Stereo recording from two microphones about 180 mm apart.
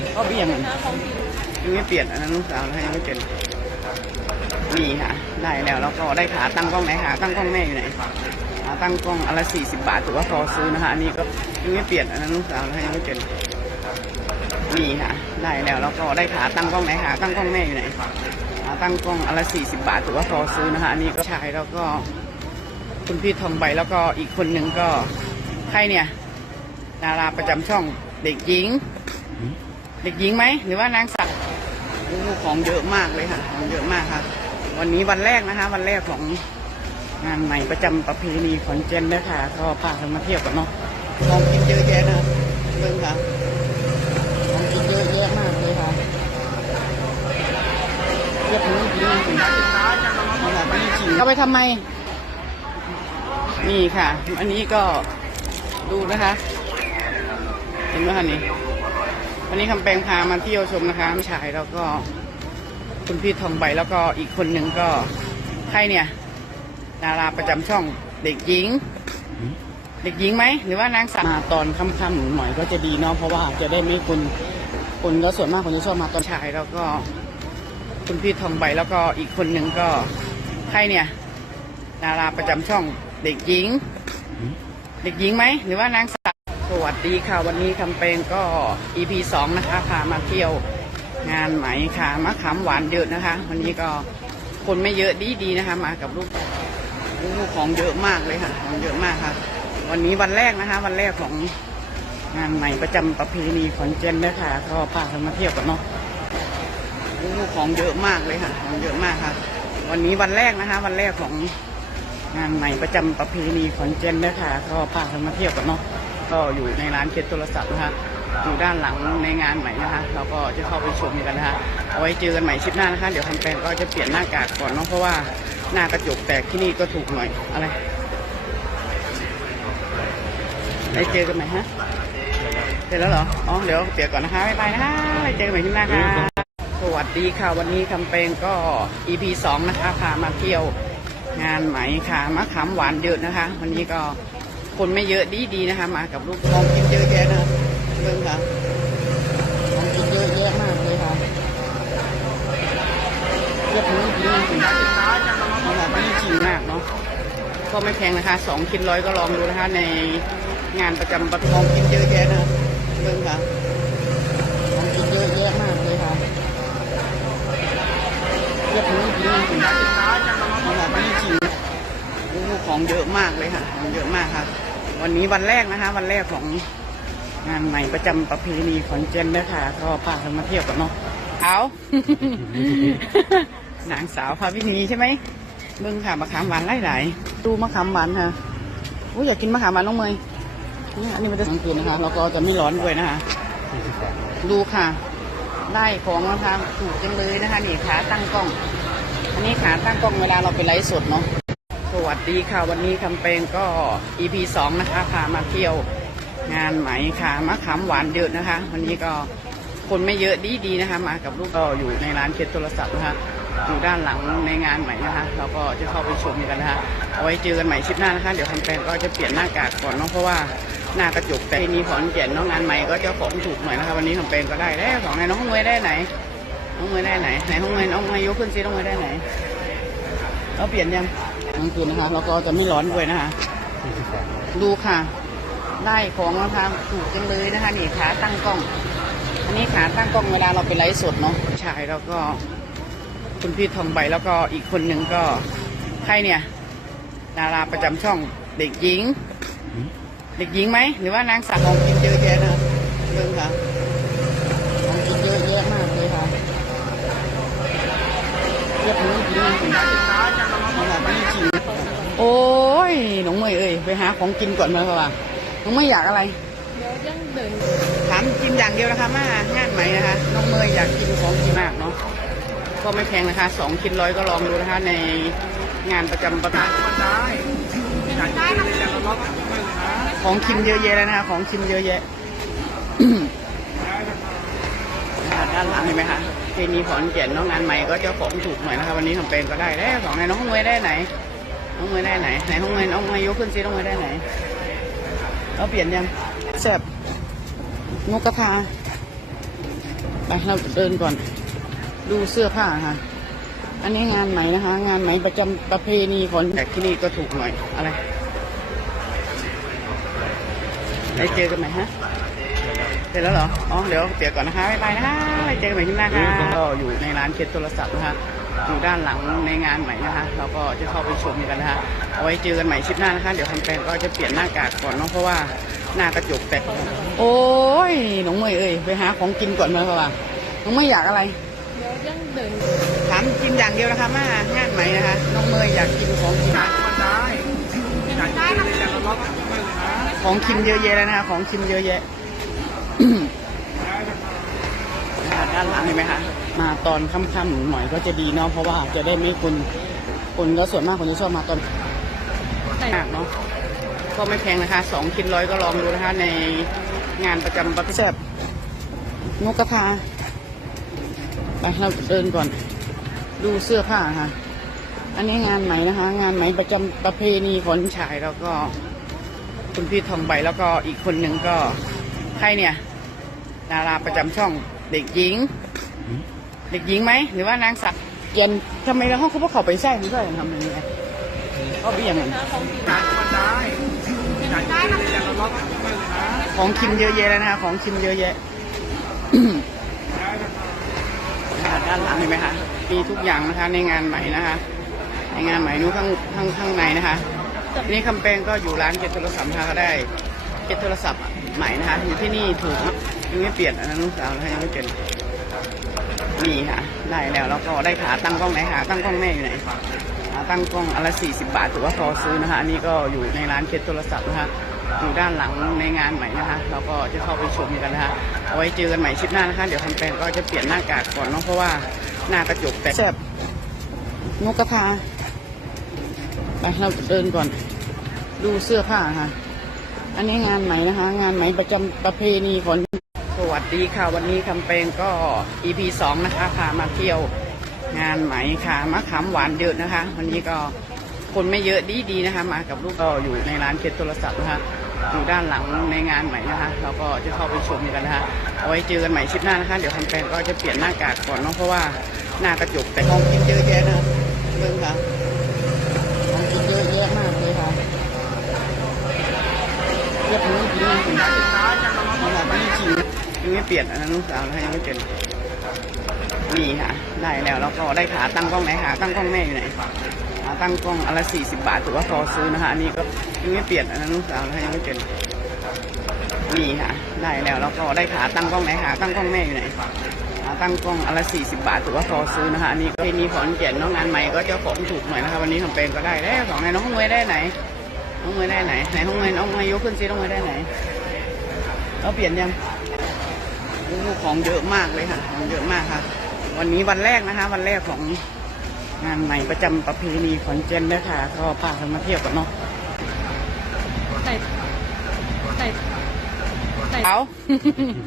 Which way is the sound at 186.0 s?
Centre (ahead or behind).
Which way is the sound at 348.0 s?
25° left (ahead or behind).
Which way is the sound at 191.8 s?
25° left (ahead or behind).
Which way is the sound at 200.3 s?
20° left (ahead or behind).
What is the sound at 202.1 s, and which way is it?
Speech, 10° left (ahead or behind).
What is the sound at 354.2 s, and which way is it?
Speech, centre (ahead or behind).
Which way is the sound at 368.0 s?
Centre (ahead or behind).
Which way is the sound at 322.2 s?
Centre (ahead or behind).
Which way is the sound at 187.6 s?
10° left (ahead or behind).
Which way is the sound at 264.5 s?
20° left (ahead or behind).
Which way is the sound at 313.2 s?
15° left (ahead or behind).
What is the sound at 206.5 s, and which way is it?
Speech, 10° left (ahead or behind).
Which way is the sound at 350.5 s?
25° left (ahead or behind).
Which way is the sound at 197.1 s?
15° left (ahead or behind).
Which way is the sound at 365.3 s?
20° left (ahead or behind).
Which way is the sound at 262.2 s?
15° left (ahead or behind).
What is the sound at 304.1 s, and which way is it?
Speech, 25° left (ahead or behind).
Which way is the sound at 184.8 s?
15° left (ahead or behind).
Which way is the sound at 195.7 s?
15° left (ahead or behind).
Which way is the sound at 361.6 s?
25° left (ahead or behind).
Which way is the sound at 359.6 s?
25° left (ahead or behind).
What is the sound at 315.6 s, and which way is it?
Speech, 10° left (ahead or behind).